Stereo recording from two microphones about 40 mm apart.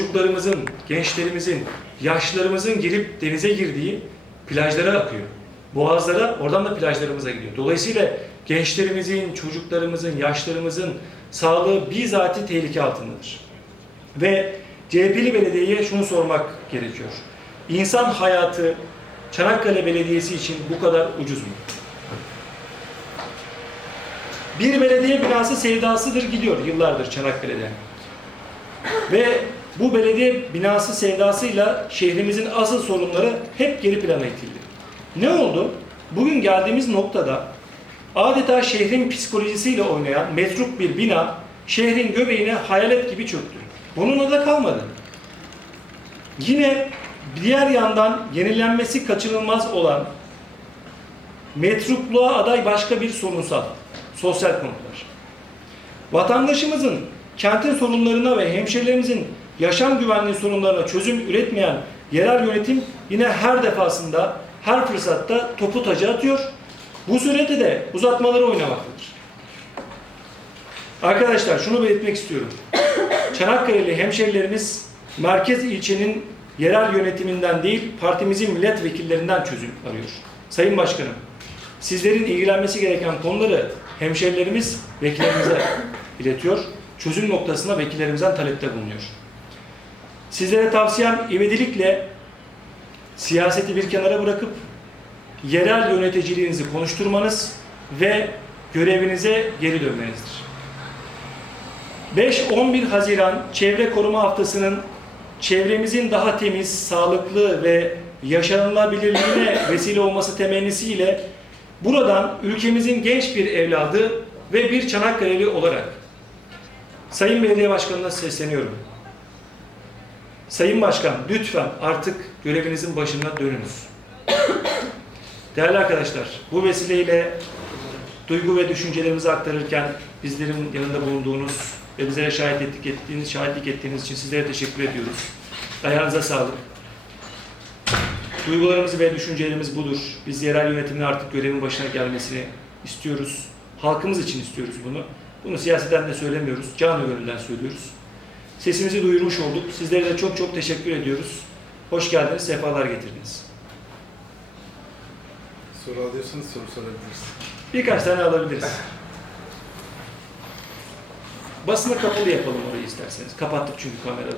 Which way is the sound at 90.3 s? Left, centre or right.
Centre.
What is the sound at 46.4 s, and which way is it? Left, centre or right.
A man's voice, centre.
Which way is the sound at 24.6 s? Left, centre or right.
Centre.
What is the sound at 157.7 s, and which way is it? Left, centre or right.
A man's voice, centre.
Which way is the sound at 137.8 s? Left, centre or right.
Left.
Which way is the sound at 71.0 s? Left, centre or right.
Centre.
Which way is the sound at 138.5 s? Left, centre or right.
Centre.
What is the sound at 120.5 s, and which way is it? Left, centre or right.
Speech, centre.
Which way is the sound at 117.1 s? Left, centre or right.
Centre.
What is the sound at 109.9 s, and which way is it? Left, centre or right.
Speech, centre.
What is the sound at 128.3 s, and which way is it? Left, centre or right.
Speech, centre.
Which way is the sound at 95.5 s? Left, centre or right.
Centre.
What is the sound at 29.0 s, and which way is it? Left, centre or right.
A man's voice, centre.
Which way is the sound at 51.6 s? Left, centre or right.
Centre.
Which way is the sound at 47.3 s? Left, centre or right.
Centre.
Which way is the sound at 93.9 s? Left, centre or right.
Centre.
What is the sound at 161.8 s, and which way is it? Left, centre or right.
Speech, left.